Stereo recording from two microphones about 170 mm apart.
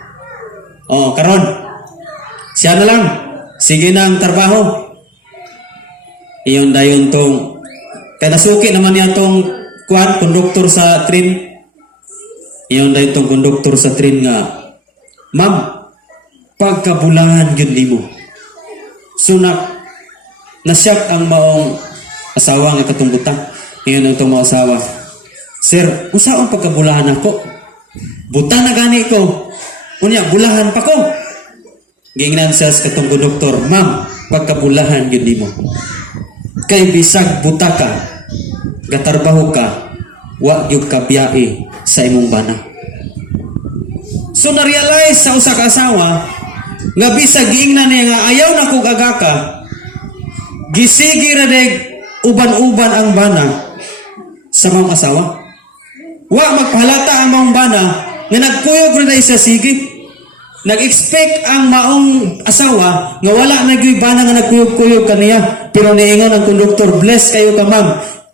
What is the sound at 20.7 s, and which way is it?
A man's voice, 55° right (ahead or behind).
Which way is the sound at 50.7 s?
55° right (ahead or behind).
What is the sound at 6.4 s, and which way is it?
A man's voice, 55° right (ahead or behind).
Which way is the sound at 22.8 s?
55° right (ahead or behind).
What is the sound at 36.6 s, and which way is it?
Speech, 55° right (ahead or behind).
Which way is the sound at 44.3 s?
55° right (ahead or behind).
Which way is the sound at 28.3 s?
55° right (ahead or behind).